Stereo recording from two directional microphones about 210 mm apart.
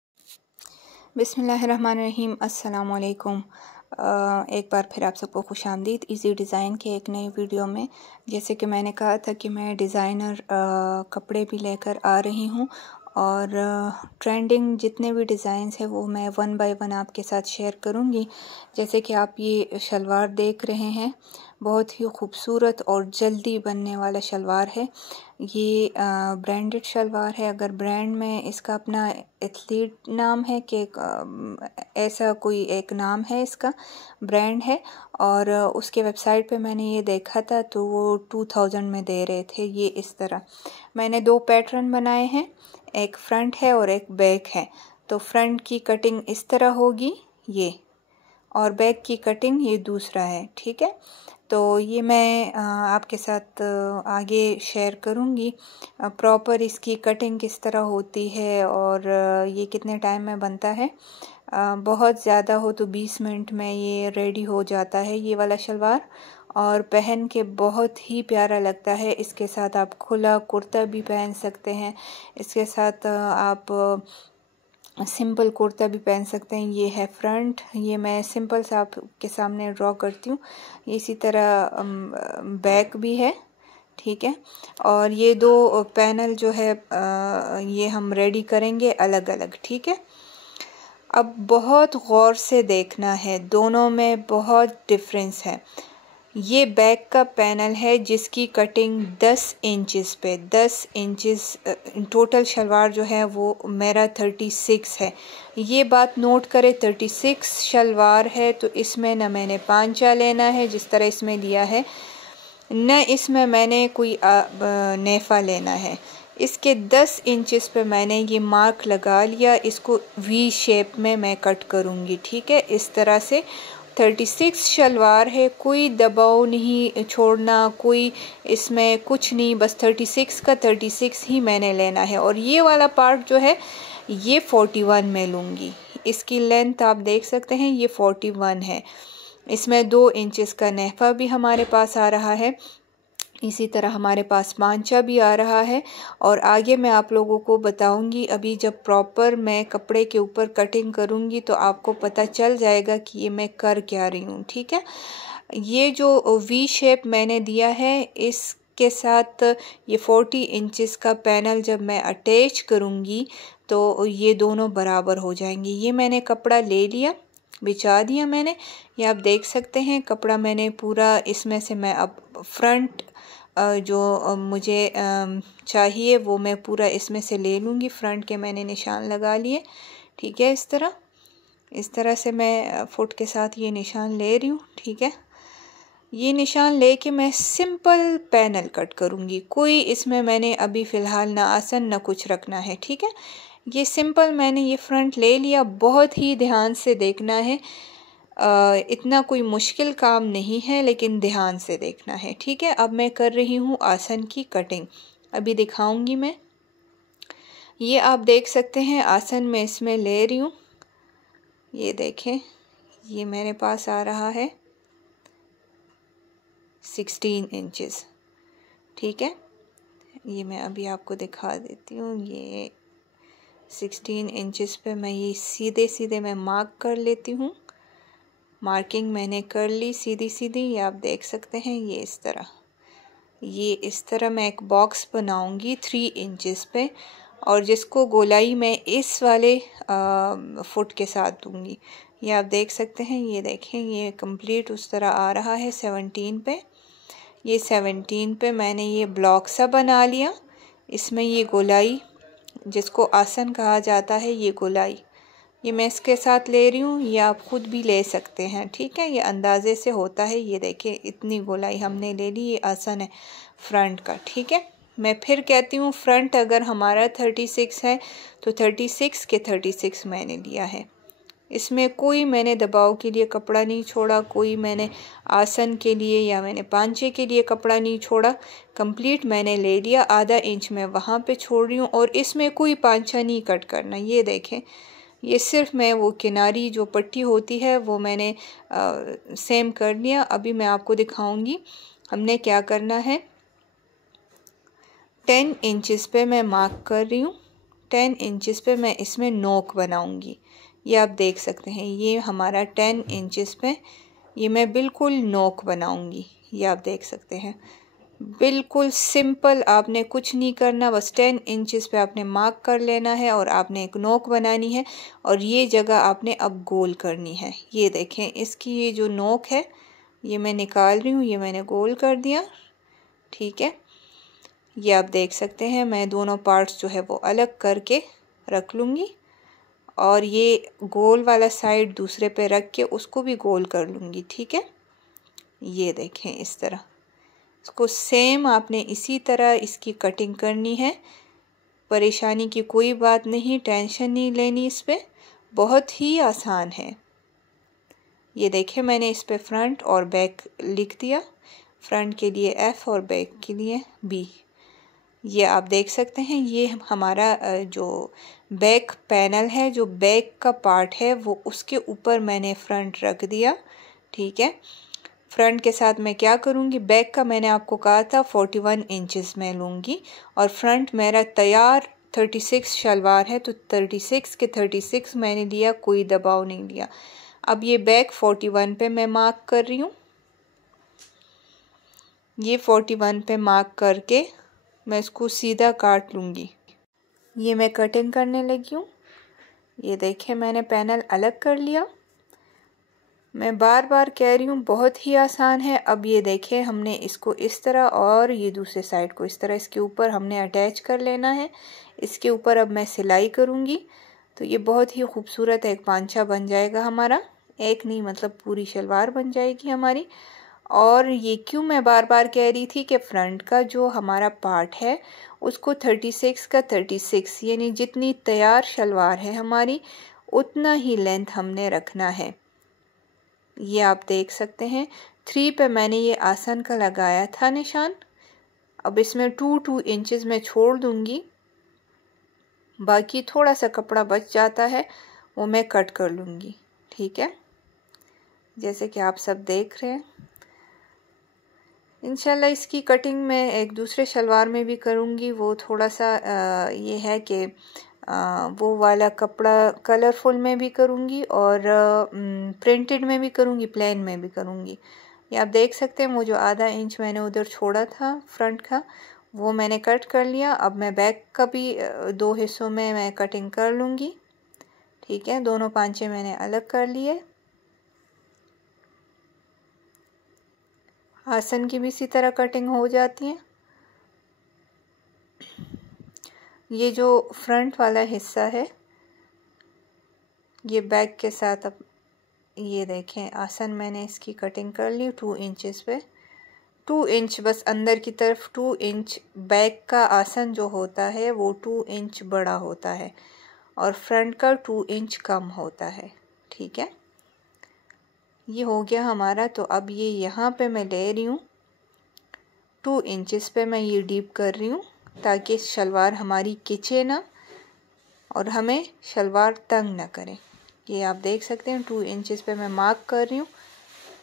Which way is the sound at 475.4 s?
20° left (ahead or behind).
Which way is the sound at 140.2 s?
25° left (ahead or behind).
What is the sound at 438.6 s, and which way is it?
Speech, 25° left (ahead or behind).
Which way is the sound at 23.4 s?
30° left (ahead or behind).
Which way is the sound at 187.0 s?
25° left (ahead or behind).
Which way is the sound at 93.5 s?
25° left (ahead or behind).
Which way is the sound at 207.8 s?
25° left (ahead or behind).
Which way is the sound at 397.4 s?
25° left (ahead or behind).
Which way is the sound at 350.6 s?
25° left (ahead or behind).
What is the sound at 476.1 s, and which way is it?
Speech, 25° left (ahead or behind).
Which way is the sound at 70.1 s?
25° left (ahead or behind).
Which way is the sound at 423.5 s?
25° left (ahead or behind).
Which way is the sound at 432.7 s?
25° left (ahead or behind).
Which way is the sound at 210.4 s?
25° left (ahead or behind).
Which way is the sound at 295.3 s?
25° left (ahead or behind).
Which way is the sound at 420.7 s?
25° left (ahead or behind).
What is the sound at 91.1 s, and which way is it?
A woman's voice, 25° left (ahead or behind).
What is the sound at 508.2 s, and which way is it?
Speech, 20° left (ahead or behind).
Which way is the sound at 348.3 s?
25° left (ahead or behind).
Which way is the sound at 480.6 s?
25° left (ahead or behind).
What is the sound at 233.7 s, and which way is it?
A woman's voice, 25° left (ahead or behind).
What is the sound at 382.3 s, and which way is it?
Speech, 25° left (ahead or behind).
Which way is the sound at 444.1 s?
25° left (ahead or behind).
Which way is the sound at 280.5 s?
25° left (ahead or behind).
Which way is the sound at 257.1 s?
25° left (ahead or behind).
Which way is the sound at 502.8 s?
20° left (ahead or behind).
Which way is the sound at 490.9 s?
25° left (ahead or behind).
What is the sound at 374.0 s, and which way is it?
Speech, 25° left (ahead or behind).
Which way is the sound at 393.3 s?
30° left (ahead or behind).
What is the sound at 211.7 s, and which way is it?
Speech, 25° left (ahead or behind).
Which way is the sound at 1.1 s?
35° left (ahead or behind).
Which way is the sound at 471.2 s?
25° left (ahead or behind).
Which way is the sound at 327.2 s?
25° left (ahead or behind).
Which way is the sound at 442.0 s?
25° left (ahead or behind).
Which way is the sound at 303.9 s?
25° left (ahead or behind).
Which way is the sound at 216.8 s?
25° left (ahead or behind).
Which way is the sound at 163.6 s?
25° left (ahead or behind).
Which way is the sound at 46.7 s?
30° left (ahead or behind).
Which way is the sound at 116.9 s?
25° left (ahead or behind).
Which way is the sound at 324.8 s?
25° left (ahead or behind).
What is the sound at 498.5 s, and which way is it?
Speech, 20° left (ahead or behind).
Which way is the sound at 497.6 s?
25° left (ahead or behind).